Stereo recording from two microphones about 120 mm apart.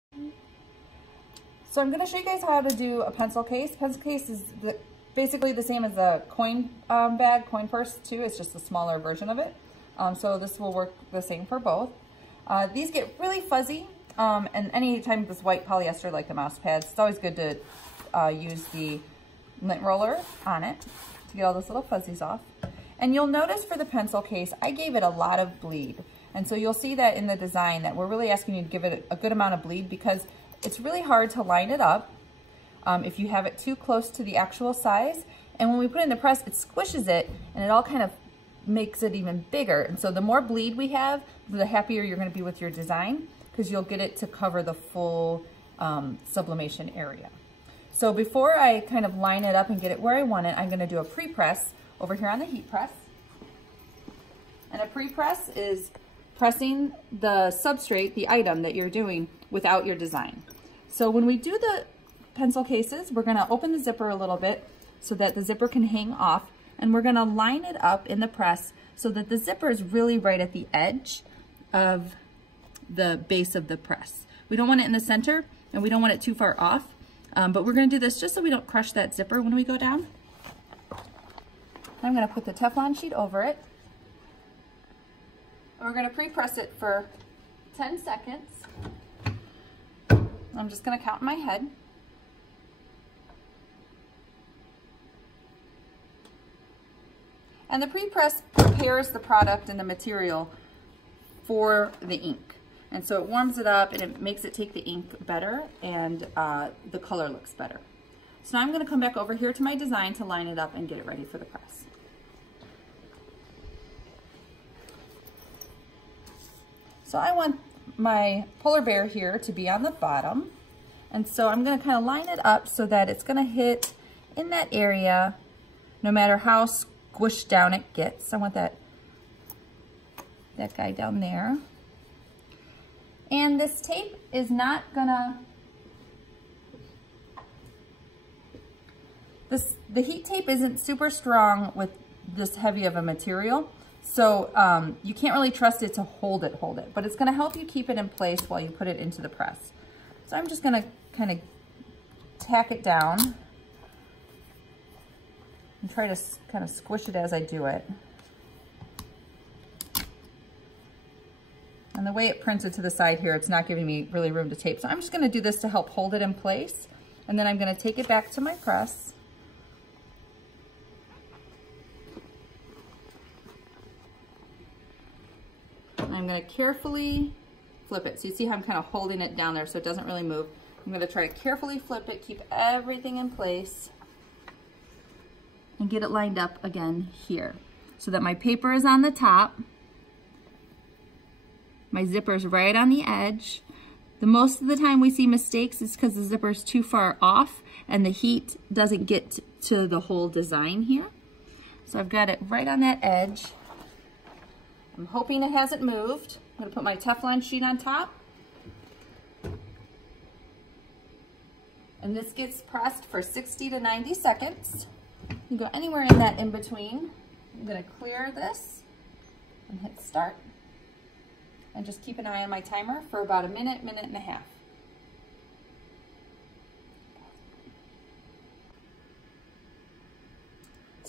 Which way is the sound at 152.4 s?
25° right (ahead or behind).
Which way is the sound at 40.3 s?
20° right (ahead or behind).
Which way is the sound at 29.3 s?
30° right (ahead or behind).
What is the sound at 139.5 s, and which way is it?
A woman's voice, 25° right (ahead or behind).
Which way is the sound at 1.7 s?
30° right (ahead or behind).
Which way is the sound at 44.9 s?
10° right (ahead or behind).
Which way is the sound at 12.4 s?
25° right (ahead or behind).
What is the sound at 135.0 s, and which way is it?
A woman's voice, 25° right (ahead or behind).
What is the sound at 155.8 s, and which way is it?
A woman's voice, 25° right (ahead or behind).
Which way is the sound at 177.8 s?
30° right (ahead or behind).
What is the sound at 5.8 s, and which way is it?
A woman's voice, 30° right (ahead or behind).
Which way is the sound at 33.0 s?
25° right (ahead or behind).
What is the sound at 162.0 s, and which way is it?
A woman's voice, 25° right (ahead or behind).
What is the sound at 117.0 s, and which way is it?
A woman's voice, 25° right (ahead or behind).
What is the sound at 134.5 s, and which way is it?
A woman's voice, 5° right (ahead or behind).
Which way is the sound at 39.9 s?
10° right (ahead or behind).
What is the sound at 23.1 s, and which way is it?
Speech, 20° right (ahead or behind).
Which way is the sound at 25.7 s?
25° right (ahead or behind).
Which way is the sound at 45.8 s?
25° right (ahead or behind).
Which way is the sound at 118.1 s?
35° right (ahead or behind).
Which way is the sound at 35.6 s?
25° right (ahead or behind).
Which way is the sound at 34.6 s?
10° right (ahead or behind).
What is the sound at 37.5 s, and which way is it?
Speech, 20° right (ahead or behind).